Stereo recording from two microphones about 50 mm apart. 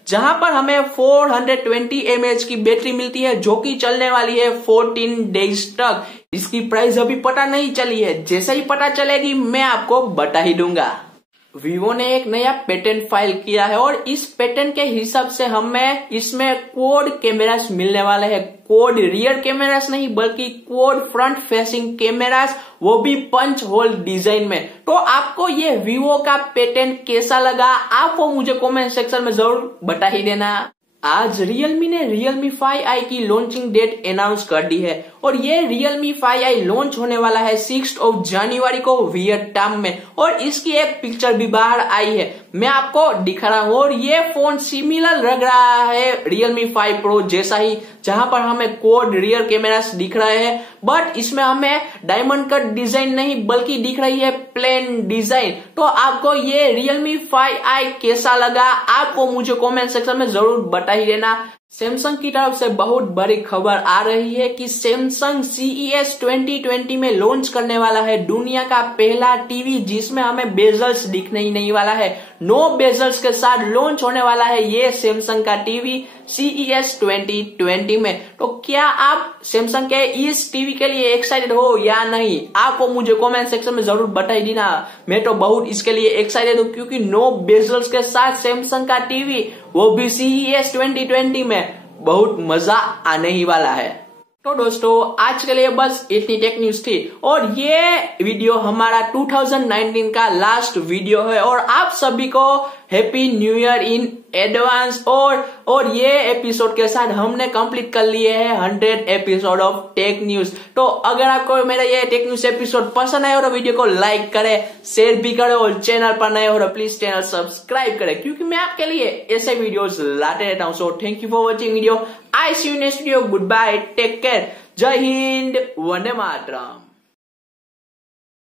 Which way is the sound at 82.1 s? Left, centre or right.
Centre.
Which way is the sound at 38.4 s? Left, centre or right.
Centre.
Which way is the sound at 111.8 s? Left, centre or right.
Centre.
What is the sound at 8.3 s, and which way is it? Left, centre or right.
A woman's voice, left.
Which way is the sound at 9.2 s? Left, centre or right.
Centre.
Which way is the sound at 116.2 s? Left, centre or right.
Left.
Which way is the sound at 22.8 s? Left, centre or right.
Left.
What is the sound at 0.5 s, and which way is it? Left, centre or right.
A woman's voice, left.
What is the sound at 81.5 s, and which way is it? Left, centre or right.
Speech, left.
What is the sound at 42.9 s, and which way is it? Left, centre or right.
A woman's voice, left.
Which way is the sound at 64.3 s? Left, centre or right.
Centre.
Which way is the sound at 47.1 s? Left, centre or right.
Centre.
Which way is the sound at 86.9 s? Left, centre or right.
Left.